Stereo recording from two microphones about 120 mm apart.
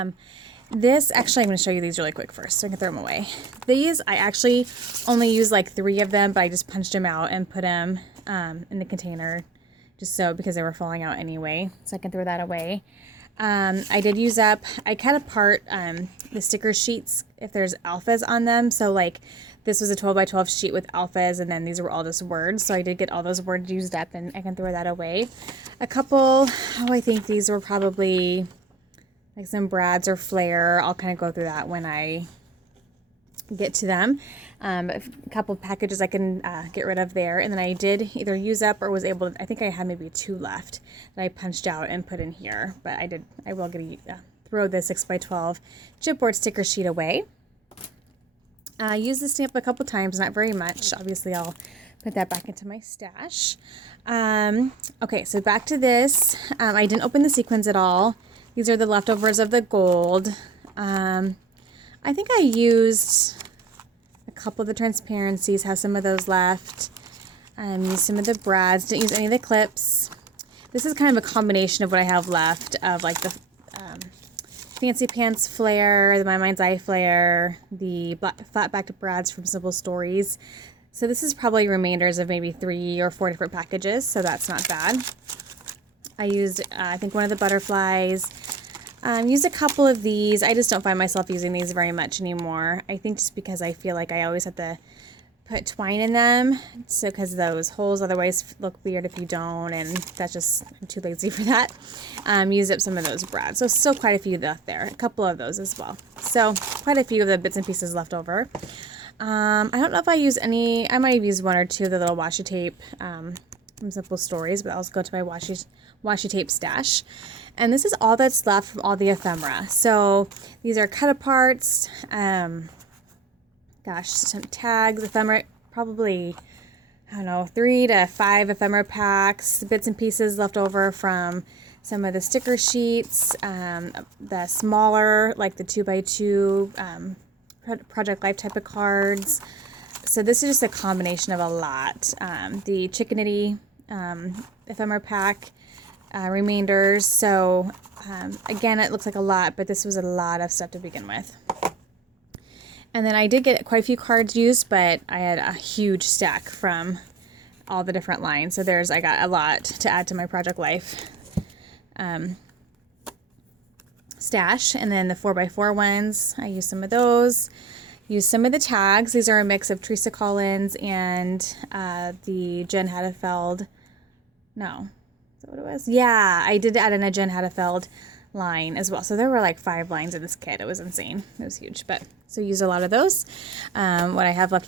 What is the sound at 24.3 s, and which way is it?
A woman's voice, 20° right (ahead or behind).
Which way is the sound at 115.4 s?
45° right (ahead or behind).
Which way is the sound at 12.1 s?
20° left (ahead or behind).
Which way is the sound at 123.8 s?
35° right (ahead or behind).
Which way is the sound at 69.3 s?
40° right (ahead or behind).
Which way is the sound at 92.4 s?
35° right (ahead or behind).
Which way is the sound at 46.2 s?
35° right (ahead or behind).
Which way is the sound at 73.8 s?
40° right (ahead or behind).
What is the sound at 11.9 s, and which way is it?
A woman's voice, 5° left (ahead or behind).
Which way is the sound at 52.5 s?
35° right (ahead or behind).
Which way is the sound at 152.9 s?
45° right (ahead or behind).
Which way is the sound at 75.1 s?
40° right (ahead or behind).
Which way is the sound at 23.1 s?
35° right (ahead or behind).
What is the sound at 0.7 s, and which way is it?
Speech, 40° right (ahead or behind).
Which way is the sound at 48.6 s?
35° right (ahead or behind).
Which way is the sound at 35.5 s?
25° right (ahead or behind).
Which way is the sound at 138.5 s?
30° right (ahead or behind).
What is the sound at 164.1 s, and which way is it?
A woman's voice, 35° right (ahead or behind).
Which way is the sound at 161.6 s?
45° right (ahead or behind).